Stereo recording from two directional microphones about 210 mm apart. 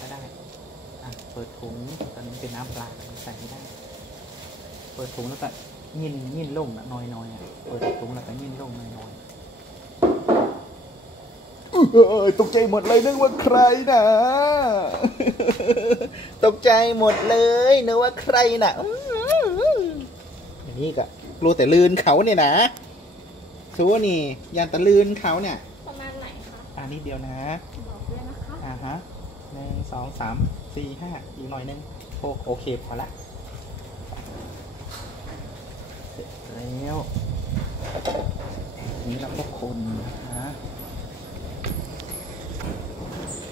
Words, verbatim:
ก็ได้เปิดถุงตอนนี้เป็นน้ำปลาใส่ไม่ได้เปิดถุงแล้วก็ยินยินลงนะน้อยน้อยเปิดถุงแล้วก็ยินลงน้อยน้อยเอ้ยตกใจหมดเลยนึกว่าใครนะตกใจหมดเลยนึกว่าใครนะอย่างนี้ก็กลัวแต่ลืนเขาเนี่ยนะสู้นี่ยันแต่ลืนเขาเนี่ยประมาณไหนคะอ่านิดเดียวนะบอกด้วยนะคะอ่าฮะหนึ่งสองสามสี่ห้าอีกหน่อยนึงโอโอเคพอละเสร็จแล้วนี่เราก็คนนะ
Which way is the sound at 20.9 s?
30° left (ahead or behind).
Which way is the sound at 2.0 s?
30° right (ahead or behind).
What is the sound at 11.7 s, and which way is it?
Speech, 20° left (ahead or behind).